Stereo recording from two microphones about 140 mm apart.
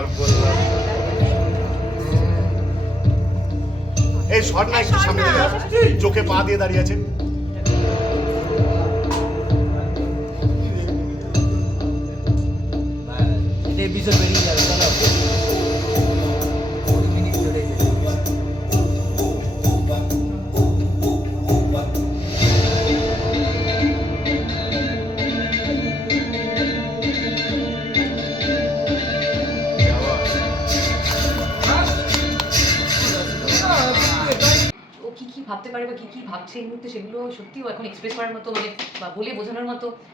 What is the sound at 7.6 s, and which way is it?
Music, 35° left (ahead or behind).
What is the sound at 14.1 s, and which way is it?
Music, 30° left (ahead or behind).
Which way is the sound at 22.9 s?
35° left (ahead or behind).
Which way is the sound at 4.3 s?
Centre (ahead or behind).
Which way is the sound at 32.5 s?
30° left (ahead or behind).